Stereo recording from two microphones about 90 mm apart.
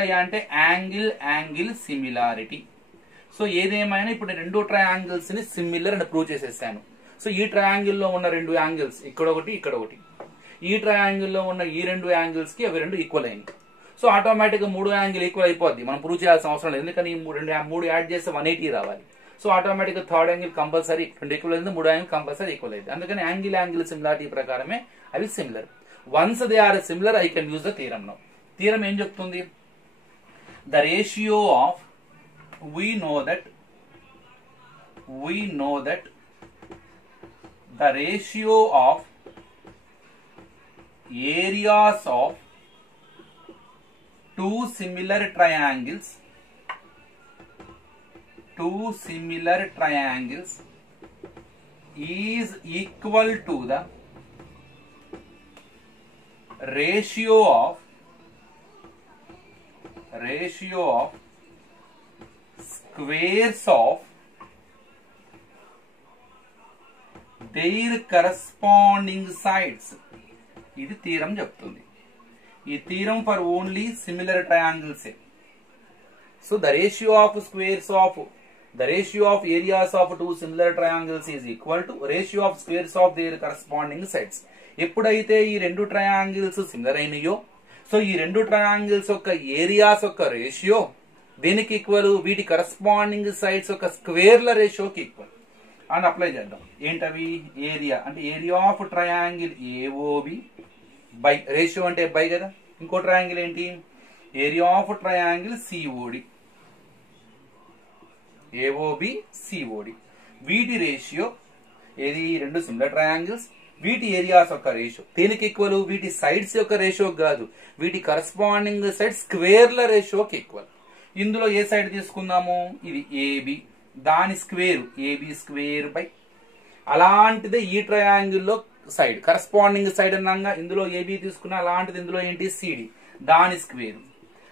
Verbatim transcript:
అంటే angle angle similarity. So ఏదేమైనా ఇప్పుడు రెండు ట్రయాంగిల్స్ ని సిమిలర్ అని ప్రూవ్ చేసేసాను. సో ఈ ట్రయాంగిల్ లో ఉన్న రెండు యాంగిల్స్ ఇక్కడ ఒకటి ఇక్కడ ఒకటి, ఈ ట్రయాంగిల్ లో ఉన్న ఈ రెండు యాంగిల్స్ కి అవి రెండు ఈక్వల్ అయింది. సో ఆటోమేటిక్ గా మూడు యాంగిల్ ఈక్వల్ అయిపోద్ది, మనం ప్రూవ్ చేయాల్సిన అవసరం లేదు. ఎందుకని రెండు మూడు యాడ్ చేస్తే వన్ ఎయిటీ రావాలి. సో ఆటోమేటిక్ గా థర్డ్ యాంగిల్ కంపల్సరీ రెండు ఈక్వల్ అయింది, మూడు యాంగిల్ కంపల్సరీ ఈక్వల్ అయింది. అందుకని యాంగిల్ యాంగిల్ సిమిలారిటీ ప్రకారమే అవి similar. Once they are similar I can use the theorem now. Theorem ఏం చెప్తుంది? The ratio of we know that we know that the ratio of areas of two similar triangles two similar triangles is equal to the ratio of ratio of squares of their corresponding sides. ఇది theorem చెప్తుంది. ఈ theorem for only similar triangles. So the ratio of squares of the ratio of areas of two similar triangles is equal to ratio of squares of their corresponding sides. ఎప్పుడైతే ఈ రెండు triangles similar అయినాయో, so ఈ రెండు triangles యొక్క areas యొక్క ratio దేనికి equal? వీటి corresponding sides యొక్క స్క్వేర్ల రేషియోకి ఈక్వల్ అని అప్లై చేద్దాం. ఏంటవి? ఏరియా అంటే area of triangle AOB by ratio అంటే బై కదా. ఇంకో ట్రయాంగిల్ ఏంటి? Area of triangle COD AOB COD. వీటి రేషియో ఏది? రెండు సిమిలర్ ట్రయాంగిల్స్, వీటి ఏరియాస్ యొక్క రేషియో దేనికి ఈక్వల్? వీటి సైడ్స్ యొక్క రేషియో కాదు, వీటి కరస్పాండింగ్ సైడ్ స్క్వేర్ల రేషియోకి ఈక్వల్. ఇందులో ఏ సైడ్ తీసుకుందాము? ఇది ఏబి, దాని స్క్వేర్ ఏబి స్క్వేర్ బై అలాంటిదే ఈ ట్రయాంగిల్ లో సైడ్ కరస్పాండింగ్ సైడ్ అన్నాగా ఇందులో ఏబి తీసుకున్నా అలాంటిది ఇందులో ఏంటి? సిడి, దాని స్క్వేర్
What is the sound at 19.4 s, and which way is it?
Speech, 15° right (ahead or behind).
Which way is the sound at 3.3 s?
10° right (ahead or behind).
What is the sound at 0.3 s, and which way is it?
Speech, 15° right (ahead or behind).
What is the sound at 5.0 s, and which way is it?
Speech, 40° right (ahead or behind).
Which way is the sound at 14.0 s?
15° right (ahead or behind).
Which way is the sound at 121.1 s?
20° right (ahead or behind).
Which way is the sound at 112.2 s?
25° right (ahead or behind).